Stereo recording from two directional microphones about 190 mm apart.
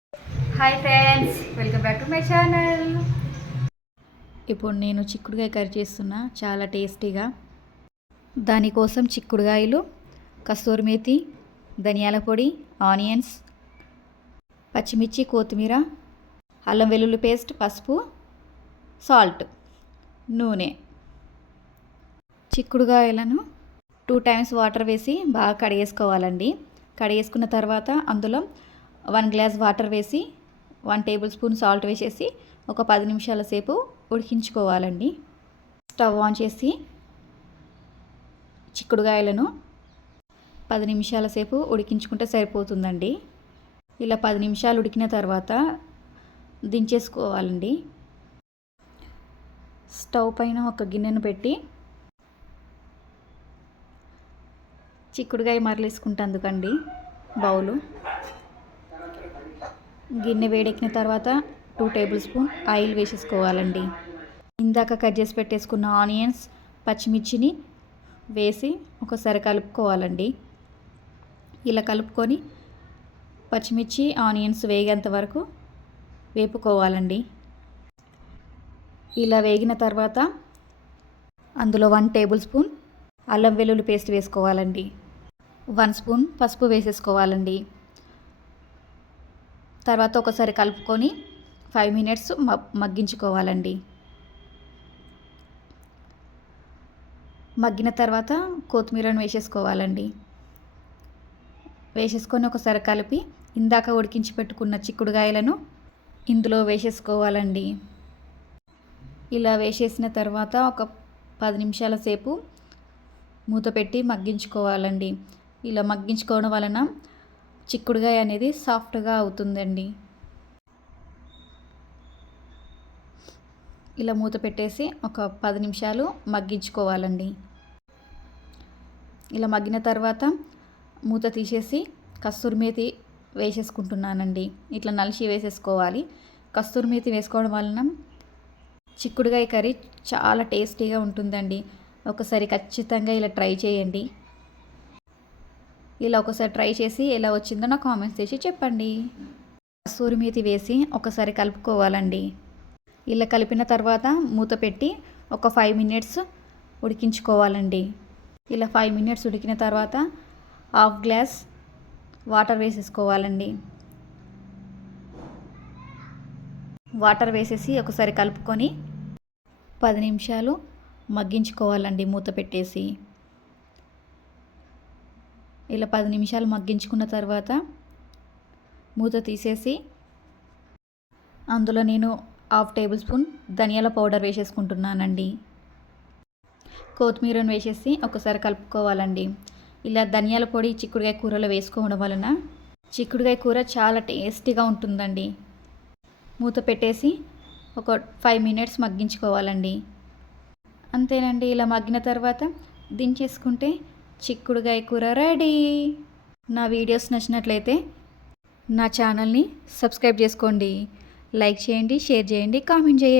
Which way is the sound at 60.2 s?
30° left (ahead or behind).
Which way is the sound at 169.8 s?
40° left (ahead or behind).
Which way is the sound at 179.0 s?
35° left (ahead or behind).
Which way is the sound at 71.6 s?
35° left (ahead or behind).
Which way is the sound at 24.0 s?
40° left (ahead or behind).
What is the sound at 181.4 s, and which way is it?
A woman's voice, 30° left (ahead or behind).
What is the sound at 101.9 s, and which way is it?
A woman's voice, 35° left (ahead or behind).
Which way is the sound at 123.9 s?
25° left (ahead or behind).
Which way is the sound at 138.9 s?
30° left (ahead or behind).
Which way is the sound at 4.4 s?
35° left (ahead or behind).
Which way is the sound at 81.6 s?
45° left (ahead or behind).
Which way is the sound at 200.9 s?
30° left (ahead or behind).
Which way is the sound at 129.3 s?
25° left (ahead or behind).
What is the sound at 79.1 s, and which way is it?
A woman's voice, 35° left (ahead or behind).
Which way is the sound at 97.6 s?
35° left (ahead or behind).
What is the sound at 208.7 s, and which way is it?
A woman's voice, 50° left (ahead or behind).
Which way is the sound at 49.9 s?
30° left (ahead or behind).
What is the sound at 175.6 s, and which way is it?
A woman's voice, 35° left (ahead or behind).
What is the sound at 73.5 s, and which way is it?
A woman's voice, 35° left (ahead or behind).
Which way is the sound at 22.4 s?
40° left (ahead or behind).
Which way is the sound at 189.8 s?
30° left (ahead or behind).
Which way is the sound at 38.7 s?
30° left (ahead or behind).